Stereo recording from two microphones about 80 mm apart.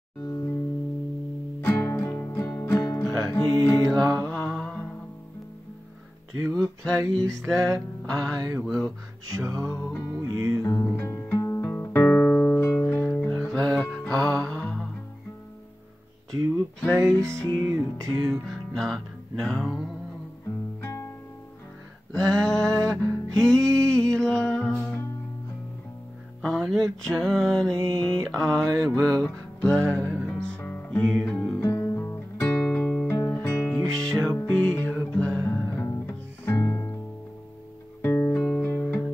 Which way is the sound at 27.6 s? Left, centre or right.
Right.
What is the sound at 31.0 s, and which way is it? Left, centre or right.
Music, centre.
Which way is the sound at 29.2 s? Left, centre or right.
Centre.